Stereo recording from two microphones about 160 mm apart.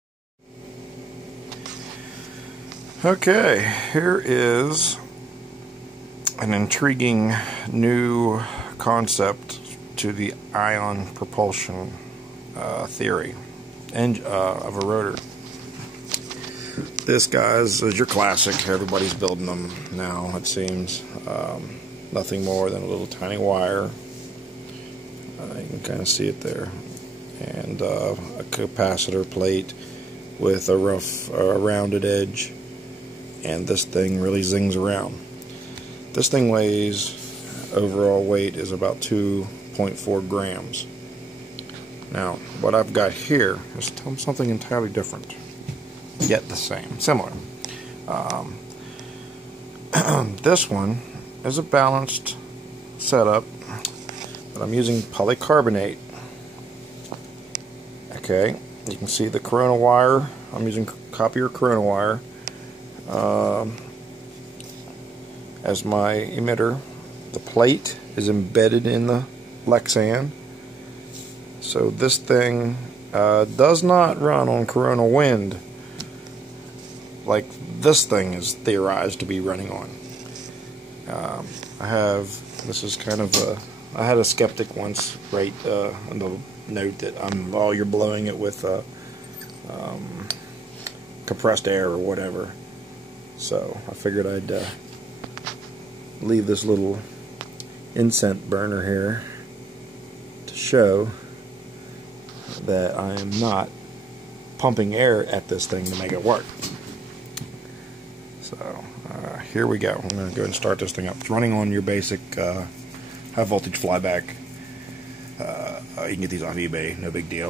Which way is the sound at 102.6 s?
20° right (ahead or behind).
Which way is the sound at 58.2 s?
5° left (ahead or behind).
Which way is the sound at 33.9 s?
5° left (ahead or behind).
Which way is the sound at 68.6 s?
15° right (ahead or behind).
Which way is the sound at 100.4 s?
20° right (ahead or behind).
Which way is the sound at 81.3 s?
20° right (ahead or behind).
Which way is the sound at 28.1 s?
5° left (ahead or behind).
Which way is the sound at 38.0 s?
5° left (ahead or behind).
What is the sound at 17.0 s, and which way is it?
Speech, 15° right (ahead or behind).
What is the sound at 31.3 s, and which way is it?
Speech, 15° left (ahead or behind).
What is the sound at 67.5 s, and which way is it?
Speech, 20° left (ahead or behind).